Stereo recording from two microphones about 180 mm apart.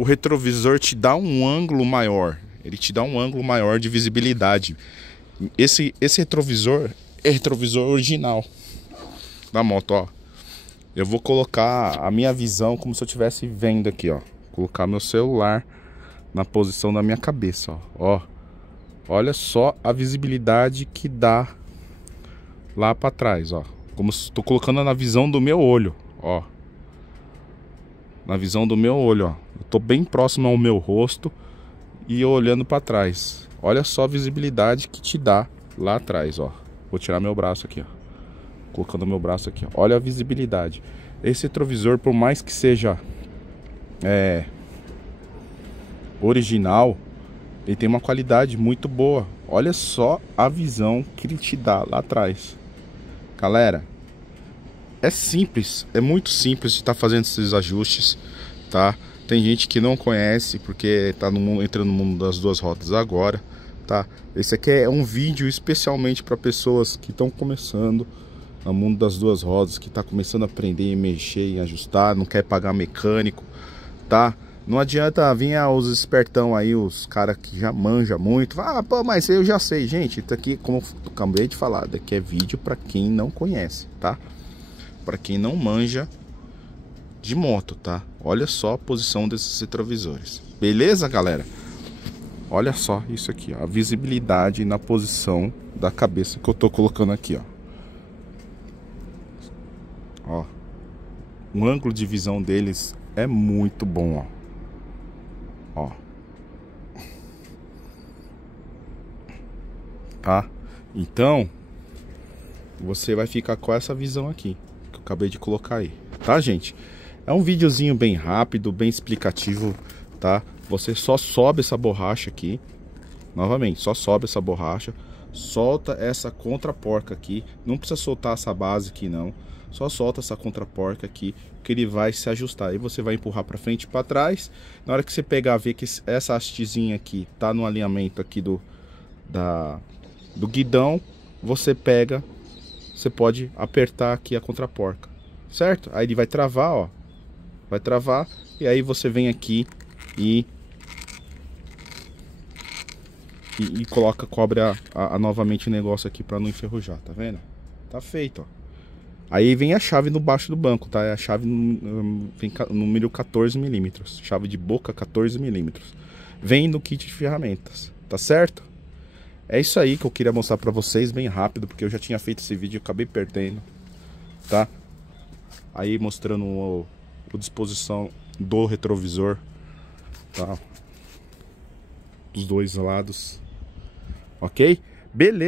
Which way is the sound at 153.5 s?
5° right (ahead or behind).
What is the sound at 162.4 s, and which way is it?
Speech, 10° right (ahead or behind).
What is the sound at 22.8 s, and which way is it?
Speech, 5° right (ahead or behind).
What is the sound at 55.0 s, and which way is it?
Speech, 5° left (ahead or behind).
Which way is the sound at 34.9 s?
25° right (ahead or behind).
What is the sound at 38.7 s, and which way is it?
Speech, 10° right (ahead or behind).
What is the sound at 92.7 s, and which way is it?
Speech, 5° right (ahead or behind).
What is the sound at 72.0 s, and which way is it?
Speech, 25° right (ahead or behind).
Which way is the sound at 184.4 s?
35° right (ahead or behind).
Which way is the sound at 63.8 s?
20° right (ahead or behind).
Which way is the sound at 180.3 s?
15° right (ahead or behind).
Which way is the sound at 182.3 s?
50° right (ahead or behind).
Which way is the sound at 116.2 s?
5° right (ahead or behind).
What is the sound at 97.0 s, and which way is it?
Speech, 20° right (ahead or behind).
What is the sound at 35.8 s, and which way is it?
Speech, centre (ahead or behind).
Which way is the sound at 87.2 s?
5° right (ahead or behind).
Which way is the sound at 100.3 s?
Centre (ahead or behind).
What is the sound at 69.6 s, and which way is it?
Speech, 35° right (ahead or behind).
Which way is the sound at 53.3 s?
5° right (ahead or behind).